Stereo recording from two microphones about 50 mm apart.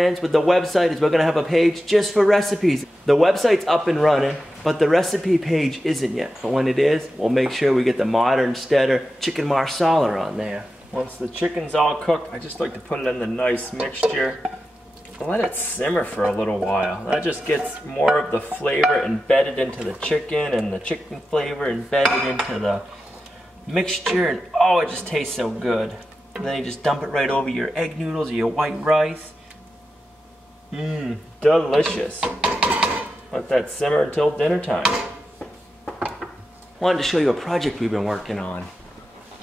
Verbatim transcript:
With the website is we're gonna have a page just for recipes. The website's up and running, but the recipe page isn't yet. But when it is, we'll make sure we get the modern Stetter chicken marsala on there. Once the chicken's all cooked, I just like to put it in the nice mixture and let it simmer for a little while. That just gets more of the flavor embedded into the chicken and the chicken flavor embedded into the mixture, and oh, it just tastes so good. And then you just dump it right over your egg noodles or your white rice. Mmm, delicious. Let that simmer until dinner time. Wanted to show you a project we've been working on.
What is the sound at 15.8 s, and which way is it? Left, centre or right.
Speech, left.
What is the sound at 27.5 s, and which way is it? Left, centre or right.
A man's voice, centre.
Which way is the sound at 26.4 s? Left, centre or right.
Centre.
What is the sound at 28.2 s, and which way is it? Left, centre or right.
Speech, centre.